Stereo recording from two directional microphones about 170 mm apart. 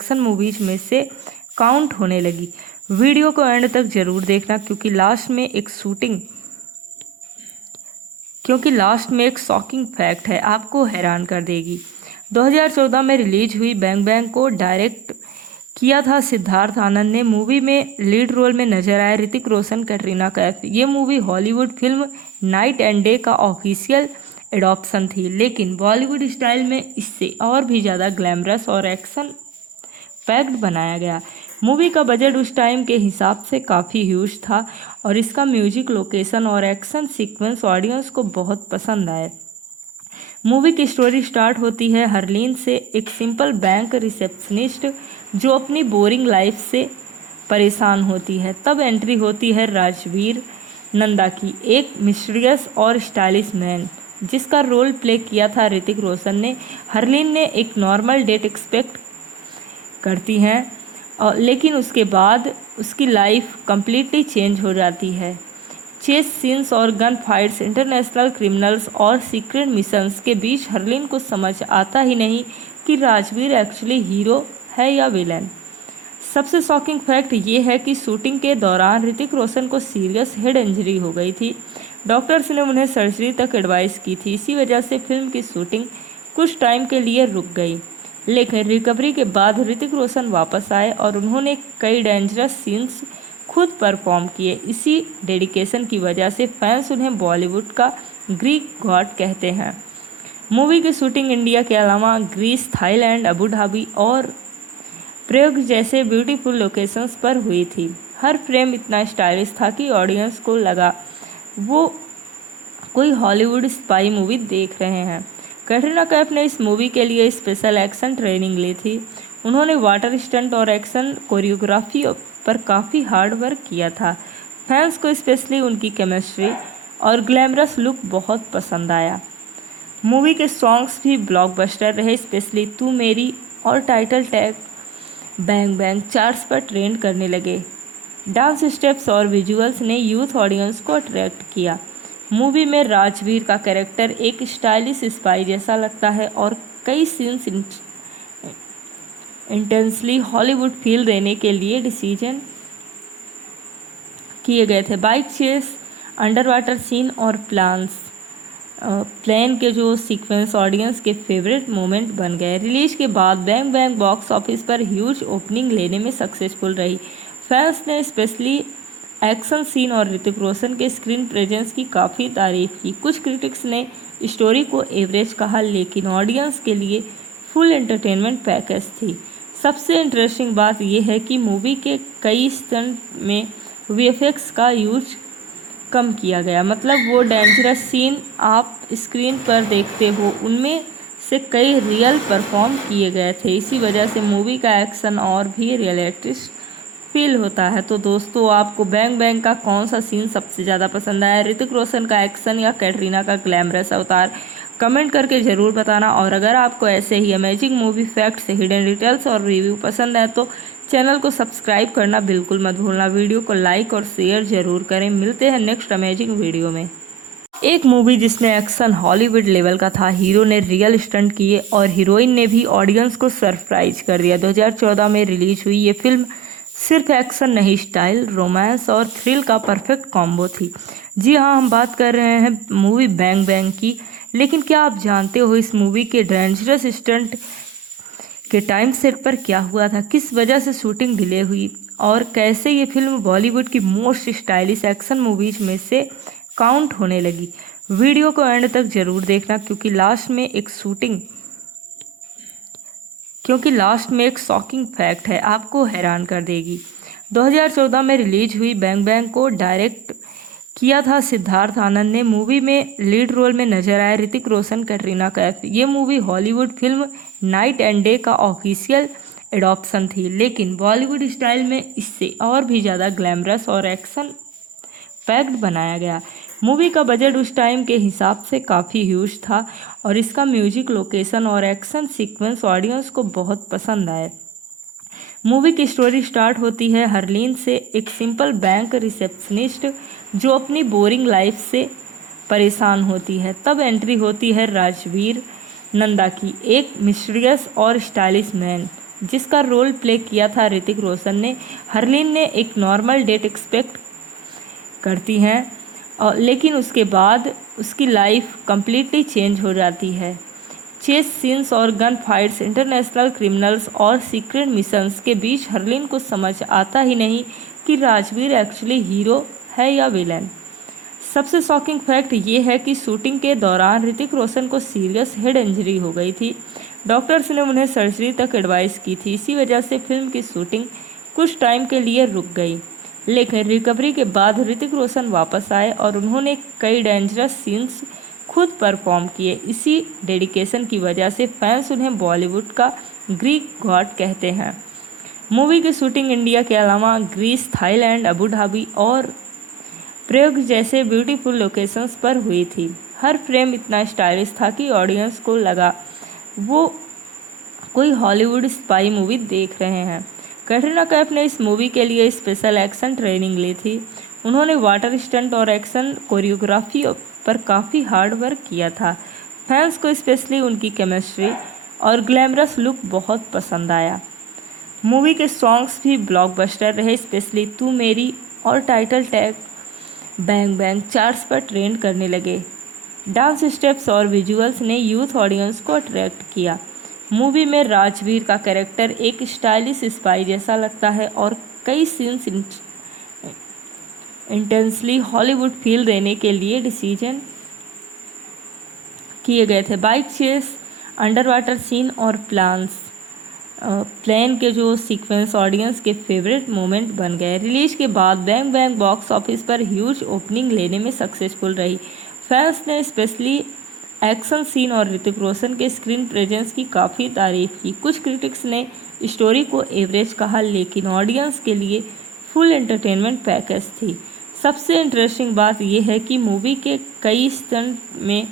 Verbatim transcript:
Action movies में से count होने लगी। वीडियो को एंड तक ज़रूर देखना क्योंकि लास्ट में एक शूटिंग क्योंकि लास्ट में एक शॉकिंग फैक्ट है, आपको हैरान कर देगी। दो हज़ार चौदह में रिलीज हुई बैंग बैंग को डायरेक्ट किया था सिद्धार्थ आनंद ने। मूवी में लीड रोल में नजर आए ऋतिक रोशन, कैटरीना कैफ। ये movie Hollywood film night and day का ऑफिशियल एडॉप्शन थी, लेकिन बॉलीवुड स्टाइल में इससे और भी ज़्यादा ग्लैमरस और एक्शन पैक्ड बनाया गया। मूवी का बजट उस टाइम के हिसाब से काफ़ी ह्यूज था और इसका म्यूजिक, लोकेशन और एक्शन सीक्वेंस ऑडियंस को बहुत पसंद आए। मूवी की स्टोरी स्टार्ट होती है हरलीन से, एक सिंपल बैंक रिसेप्शनिस्ट जो अपनी बोरिंग लाइफ से परेशान होती है। तब एंट्री होती है राजवीर नंदा की, एक मिस्टीरियस और स्टाइलिश मैन जिसका रोल प्ले किया था ऋतिक रोशन ने। हरलीन ने एक नॉर्मल डेट एक्सपेक्ट करती हैं और लेकिन उसके बाद उसकी लाइफ कम्प्लीटली चेंज हो जाती है। चेस सीन्स और गन फाइट्स, इंटरनेशनल क्रिमिनल्स और सीक्रेट मिशंस के बीच हरलीन को समझ आता ही नहीं कि राजवीर एक्चुअली हीरो है या विलन। सबसे शॉकिंग फैक्ट ये है कि शूटिंग के दौरान ऋतिक रोशन को सीरियस हेड इंजरी हो गई थी। डॉक्टर्स ने उन्हें सर्जरी तक एडवाइस की थी। इसी वजह से फिल्म की शूटिंग कुछ टाइम के लिए रुक गई, लेकिन रिकवरी के बाद ऋतिक रोशन वापस आए और उन्होंने कई डेंजरस सीन्स खुद परफॉर्म किए। इसी डेडिकेशन की वजह से फैंस उन्हें बॉलीवुड का ग्रीक गॉड कहते हैं। मूवी की शूटिंग इंडिया के अलावा ग्रीस, थाईलैंड, अबू धाबी और प्रयोग जैसे ब्यूटीफुल लोकेशंस पर हुई थी। हर फ्रेम इतना स्टाइलिश था कि ऑडियंस को लगा वो कोई हॉलीवुड स्पाई मूवी देख रहे हैं। कैटरीना कैफ ने इस मूवी के लिए स्पेशल एक्शन ट्रेनिंग ली थी। उन्होंने वाटर स्टंट और एक्शन कोरियोग्राफी पर काफ़ी हार्ड वर्क किया था। फैंस को स्पेशली उनकी केमिस्ट्री और ग्लैमरस लुक बहुत पसंद आया। मूवी के सॉन्ग्स भी ब्लॉकबस्टर रहे, स्पेशली तू मेरी और title tag bang bang charts पर ट्रेंड करने लगे। डांस स्टेप्स और विजुअल्स ने यूथ ऑडियंस को अट्रैक्ट किया। मूवी में राजवीर का कैरेक्टर एक स्टाइलिश स्पाई जैसा लगता है और कई सीन्स इंटेंसली हॉलीवुड फील देने के लिए डिसीजन किए गए थे। Bike chess, under water scene और प्लान्स प्लेन के जो सीक्वेंस ऑडियंस के फेवरेट मोमेंट बन गए। रिलीज के बाद बैंग बैंग बॉक्स ऑफिस पर ह्यूज ओपनिंग लेने में सक्सेसफुल रही। फैंस ने स्पेशली एक्शन सीन और ऋतिक रोशन के स्क्रीन प्रेजेंस की काफ़ी तारीफ की। कुछ क्रिटिक्स ने स्टोरी को एवरेज कहा, लेकिन ऑडियंस के लिए फुल एंटरटेनमेंट पैकेज थी। सबसे इंटरेस्टिंग बात यह है कि मूवी के कई स्टंट में वीएफएक्स का यूज कम किया गया, मतलब वो डेंजरस सीन आप स्क्रीन पर देखते हो उनमें से कई रियल परफॉर्म किए गए थे। इसी वजह से मूवी का एक्शन और भी रियलिस्टिक फील होता है। तो दोस्तों, आपको बैंग बैंग का कौन सा सीन सबसे ज़्यादा पसंद आया, ऋतिक रोशन का एक्शन या कैटरीना का ग्लैमरस अवतार, कमेंट करके ज़रूर बताना। और अगर आपको ऐसे ही amazing movie facts, hidden details और रिव्यू पसंद है तो चैनल को सब्सक्राइब करना बिल्कुल मत भूलना। वीडियो को लाइक और शेयर ज़रूर करें। मिलते हैं नेक्स्ट अमेजिंग वीडियो में। एक मूवी जिसमें एक्शन हॉलीवुड लेवल का था, हीरो ने रियल स्टंट किए और हीरोइन ने भी ऑडियंस को सरप्राइज कर दिया। दो हज़ार चौदह में रिलीज हुई ये फिल्म सिर्फ एक्शन नहीं, स्टाइल, रोमांस और थ्रिल का परफेक्ट कॉम्बो थी। जी हाँ, हम बात कर रहे हैं मूवी बैंग बैंग की। लेकिन क्या आप जानते हो इस मूवी के डेंजरस स्टंट के टाइम सेट पर क्या हुआ था, किस वजह से शूटिंग डिले हुई और कैसे ये फिल्म बॉलीवुड की मोस्ट स्टाइलिश एक्शन मूवीज में से काउंट होने लगी। वीडियो को एंड तक जरूर देखना क्योंकि लास्ट में एक शूटिंग क्योंकि लास्ट में एक शॉकिंग फैक्ट है, आपको हैरान कर देगी। दो हज़ार चौदह में रिलीज हुई बैंग बैंग को डायरेक्ट किया था सिद्धार्थ आनंद ने। मूवी में लीड रोल में नजर आए ऋतिक रोशन, कैटरीना कैफ। ये movie Hollywood film night and day का ऑफिशियल एडॉप्शन थी, लेकिन बॉलीवुड स्टाइल में इससे और भी ज़्यादा ग्लैमरस और एक्शन पैक्ड बनाया गया। मूवी का बजट उस टाइम के हिसाब से काफ़ी ह्यूज था और इसका म्यूजिक, लोकेशन और एक्शन सीक्वेंस ऑडियंस को बहुत पसंद आए। मूवी की स्टोरी स्टार्ट होती है हरलीन से, एक सिंपल बैंक रिसेप्शनिस्ट जो अपनी बोरिंग लाइफ से परेशान होती है। तब एंट्री होती है राजवीर नंदा की, एक मिस्टीरियस और स्टाइलिश मैन जिसका रोल प्ले किया था ऋतिक रोशन ने। हरलीन ने एक नॉर्मल डेट एक्सपेक्ट करती हैं और लेकिन उसके बाद उसकी लाइफ कम्प्लीटली चेंज हो जाती है। चेस सीन्स और गन फाइट्स, इंटरनेशनल क्रिमिनल्स और सीक्रेट मिशंस के बीच हरलीन को समझ आता ही नहीं कि राजवीर एक्चुअली हीरो है या विलन। सबसे शॉकिंग फैक्ट ये है कि शूटिंग के दौरान ऋतिक रोशन को सीरियस हेड इंजरी हो गई थी। डॉक्टर्स ने उन्हें सर्जरी तक एडवाइस की थी। इसी वजह से फिल्म की शूटिंग कुछ टाइम के लिए रुक गई, लेकिन रिकवरी के बाद ऋतिक रोशन वापस आए और उन्होंने कई डेंजरस सीन्स खुद परफॉर्म किए। इसी डेडिकेशन की वजह से फैंस उन्हें बॉलीवुड का ग्रीक गॉड कहते हैं। मूवी की शूटिंग इंडिया के अलावा ग्रीस, थाईलैंड, अबू धाबी और प्रयोग जैसे ब्यूटीफुल लोकेशंस पर हुई थी। हर फ्रेम इतना स्टाइलिश था कि ऑडियंस को लगा वो कोई हॉलीवुड स्पाई मूवी देख रहे हैं। कैटरीना कैफ ने इस मूवी के लिए स्पेशल एक्शन ट्रेनिंग ली थी। उन्होंने वाटर स्टंट और एक्शन कोरियोग्राफी पर काफ़ी हार्ड वर्क किया था। फैंस को स्पेशली उनकी केमिस्ट्री और ग्लैमरस लुक बहुत पसंद आया। मूवी के सॉन्ग्स भी ब्लॉकबस्टर रहे, स्पेशली तू मेरी और title tag bang bang charts पर ट्रेंड करने लगे। डांस स्टेप्स और विजुअल्स ने यूथ ऑडियंस को अट्रैक्ट किया। मूवी में राजवीर का कैरेक्टर एक स्टाइलिश स्पाई जैसा लगता है और कई सीन्स इंटेंसली हॉलीवुड फील देने के लिए डिसीजन किए गए थे। Bike chess, under water scene और प्लान्स प्लेन के जो सीक्वेंस ऑडियंस के फेवरेट मोमेंट बन गए। रिलीज के बाद बैंग बैंग बॉक्स ऑफिस पर ह्यूज ओपनिंग लेने में सक्सेसफुल रही। फैंस ने स्पेशली एक्शन सीन और ऋतिक रोशन के स्क्रीन प्रेजेंस की काफ़ी तारीफ की। कुछ क्रिटिक्स ने स्टोरी को एवरेज कहा, लेकिन ऑडियंस के लिए फुल एंटरटेनमेंट पैकेज थी। सबसे इंटरेस्टिंग बात यह है कि मूवी के कई स्टंट में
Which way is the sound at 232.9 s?
55° right (ahead or behind).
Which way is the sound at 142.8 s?
45° right (ahead or behind).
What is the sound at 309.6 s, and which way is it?
Speech, 45° right (ahead or behind).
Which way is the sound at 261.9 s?
50° right (ahead or behind).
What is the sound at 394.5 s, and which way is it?
Speech, 40° right (ahead or behind).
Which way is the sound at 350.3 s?
45° right (ahead or behind).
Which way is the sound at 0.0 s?
40° right (ahead or behind).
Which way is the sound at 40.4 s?
40° right (ahead or behind).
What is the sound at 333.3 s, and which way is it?
Speech, 45° right (ahead or behind).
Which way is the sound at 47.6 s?
45° right (ahead or behind).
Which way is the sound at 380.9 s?
50° right (ahead or behind).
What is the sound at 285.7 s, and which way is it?
Speech, 45° right (ahead or behind).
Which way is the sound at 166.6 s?
45° right (ahead or behind).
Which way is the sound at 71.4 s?
40° right (ahead or behind).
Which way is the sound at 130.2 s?
45° right (ahead or behind).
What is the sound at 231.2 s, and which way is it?
Speech, 55° right (ahead or behind).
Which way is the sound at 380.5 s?
50° right (ahead or behind).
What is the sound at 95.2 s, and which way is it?
A woman's voice, 45° right (ahead or behind).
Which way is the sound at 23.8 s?
55° right (ahead or behind).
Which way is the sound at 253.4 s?
50° right (ahead or behind).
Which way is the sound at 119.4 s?
35° right (ahead or behind).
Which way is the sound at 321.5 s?
45° right (ahead or behind).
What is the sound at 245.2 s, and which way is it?
Speech, 35° right (ahead or behind).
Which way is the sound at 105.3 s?
45° right (ahead or behind).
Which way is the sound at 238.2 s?
55° right (ahead or behind).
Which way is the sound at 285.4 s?
35° right (ahead or behind).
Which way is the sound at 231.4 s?
40° right (ahead or behind).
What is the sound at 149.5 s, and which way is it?
Speech, 40° right (ahead or behind).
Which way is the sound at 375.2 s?
45° right (ahead or behind).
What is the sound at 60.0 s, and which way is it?
Speech, 45° right (ahead or behind).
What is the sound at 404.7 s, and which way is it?
A woman's voice, 35° right (ahead or behind).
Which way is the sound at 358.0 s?
45° right (ahead or behind).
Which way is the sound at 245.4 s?
50° right (ahead or behind).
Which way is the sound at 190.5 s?
40° right (ahead or behind).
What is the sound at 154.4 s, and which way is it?
Speech, 40° right (ahead or behind).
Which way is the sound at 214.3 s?
45° right (ahead or behind).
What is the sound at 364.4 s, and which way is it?
Speech, 35° right (ahead or behind).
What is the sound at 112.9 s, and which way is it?
A woman's voice, 45° right (ahead or behind).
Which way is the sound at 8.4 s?
50° right (ahead or behind).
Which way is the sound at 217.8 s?
40° right (ahead or behind).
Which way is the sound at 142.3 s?
40° right (ahead or behind).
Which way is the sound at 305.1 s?
50° right (ahead or behind).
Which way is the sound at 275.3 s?
50° right (ahead or behind).